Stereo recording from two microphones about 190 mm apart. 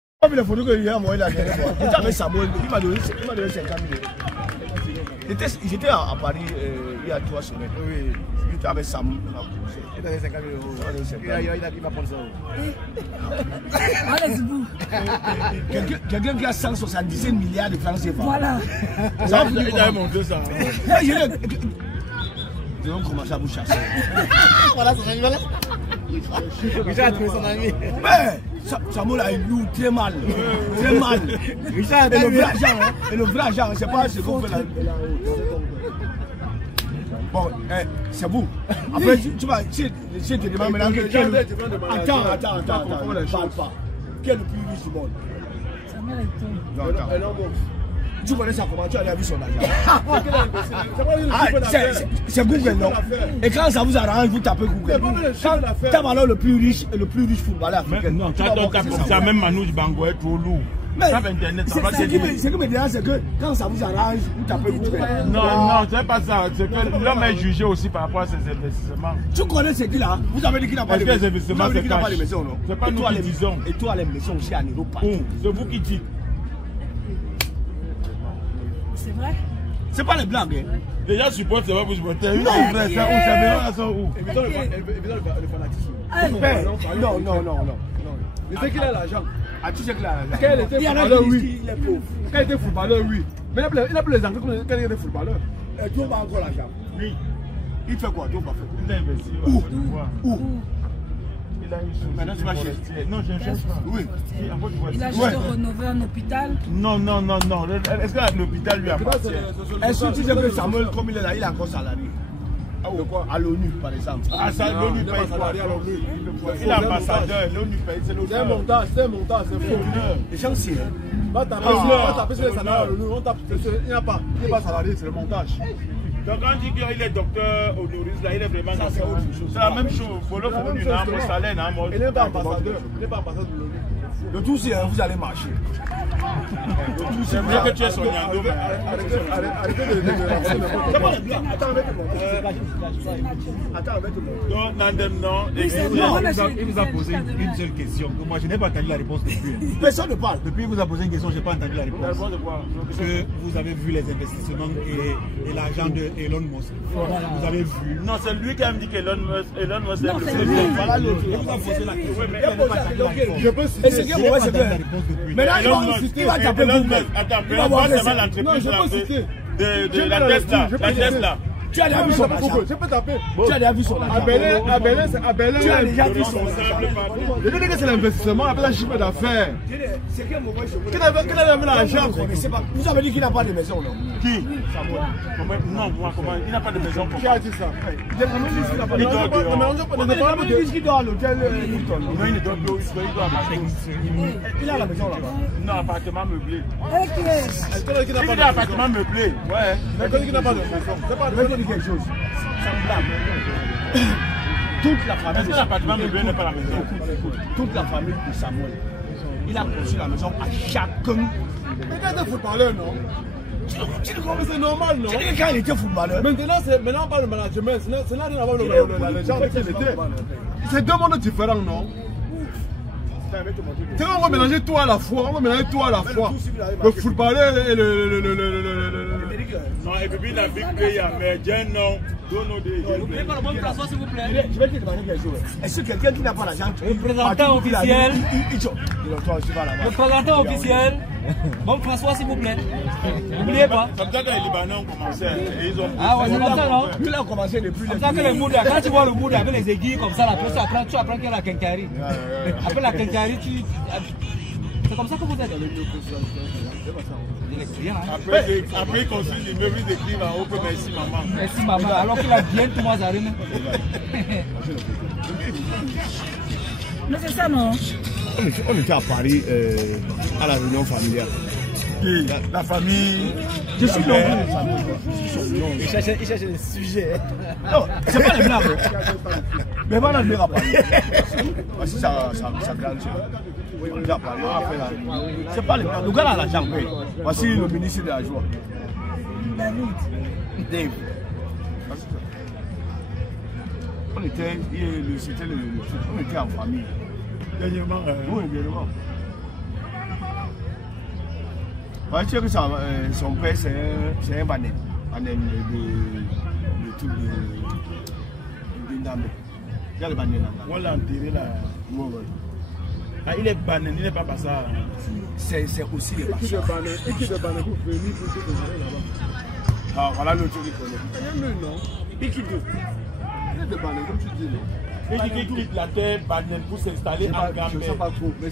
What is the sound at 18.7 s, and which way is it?
Speech, 50° left (ahead or behind).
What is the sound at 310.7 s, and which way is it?
A man's voice, 45° right (ahead or behind).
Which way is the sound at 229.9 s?
55° left (ahead or behind).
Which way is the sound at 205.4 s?
20° right (ahead or behind).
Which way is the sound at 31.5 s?
50° left (ahead or behind).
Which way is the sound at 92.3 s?
10° left (ahead or behind).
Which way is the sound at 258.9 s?
25° right (ahead or behind).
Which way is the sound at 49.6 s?
30° left (ahead or behind).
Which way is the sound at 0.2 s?
Centre (ahead or behind).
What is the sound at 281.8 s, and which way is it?
Speech, centre (ahead or behind).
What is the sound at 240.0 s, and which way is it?
Speech, 35° right (ahead or behind).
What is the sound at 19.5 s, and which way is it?
A man's voice, 45° right (ahead or behind).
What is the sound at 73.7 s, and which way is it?
Speech, 5° left (ahead or behind).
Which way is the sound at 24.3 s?
45° left (ahead or behind).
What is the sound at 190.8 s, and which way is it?
A man's voice, 10° left (ahead or behind).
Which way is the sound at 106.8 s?
20° right (ahead or behind).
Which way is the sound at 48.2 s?
45° right (ahead or behind).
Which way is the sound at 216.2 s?
35° right (ahead or behind).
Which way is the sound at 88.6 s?
55° left (ahead or behind).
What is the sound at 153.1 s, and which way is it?
Speech, 55° left (ahead or behind).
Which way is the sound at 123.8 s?
45° right (ahead or behind).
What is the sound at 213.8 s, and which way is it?
Speech, 10° left (ahead or behind).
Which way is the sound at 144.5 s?
30° left (ahead or behind).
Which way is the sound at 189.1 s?
20° right (ahead or behind).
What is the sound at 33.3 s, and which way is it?
A man's voice, 5° left (ahead or behind).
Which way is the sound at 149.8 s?
20° right (ahead or behind).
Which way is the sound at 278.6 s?
45° right (ahead or behind).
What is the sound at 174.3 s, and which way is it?
Speech, 55° right (ahead or behind).